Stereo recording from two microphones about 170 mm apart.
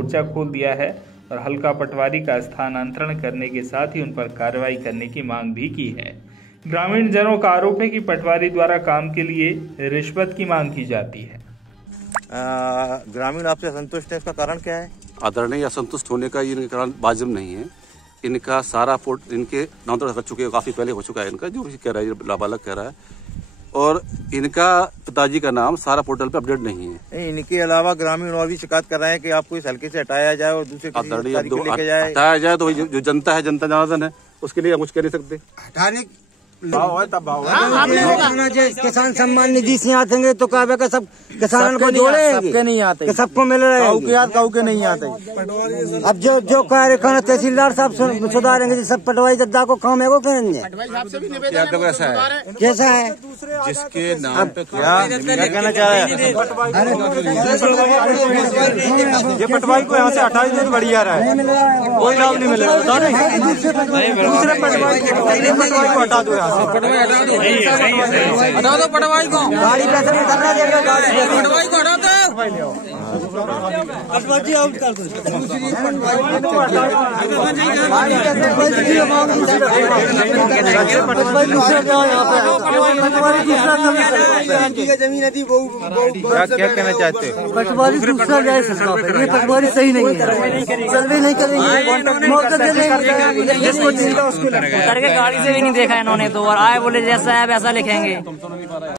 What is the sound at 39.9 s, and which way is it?
A man's voice, 10° left (ahead or behind).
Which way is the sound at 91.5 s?
90° left.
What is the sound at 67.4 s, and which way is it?
A man's voice, 50° left (ahead or behind).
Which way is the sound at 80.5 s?
90° left.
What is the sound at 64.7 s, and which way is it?
A man's voice, 60° left (ahead or behind).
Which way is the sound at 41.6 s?
30° right (ahead or behind).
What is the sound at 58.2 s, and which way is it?
A man's voice, 35° left (ahead or behind).